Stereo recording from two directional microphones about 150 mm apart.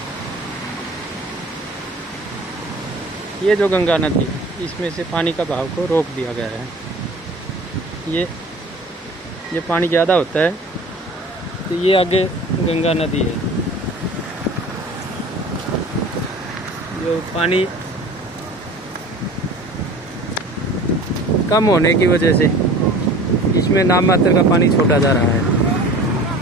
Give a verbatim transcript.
ये जो गंगा नदी है, इसमें से पानी का बहाव को रोक दिया गया है। ये ये पानी ज़्यादा होता है तो ये आगे गंगा नदी है, जो पानी कम होने की वजह से इसमें नाम मात्र का पानी छोड़ा जा रहा है।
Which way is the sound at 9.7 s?
15° left (ahead or behind).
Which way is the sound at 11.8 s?
40° left (ahead or behind).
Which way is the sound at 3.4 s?
5° left (ahead or behind).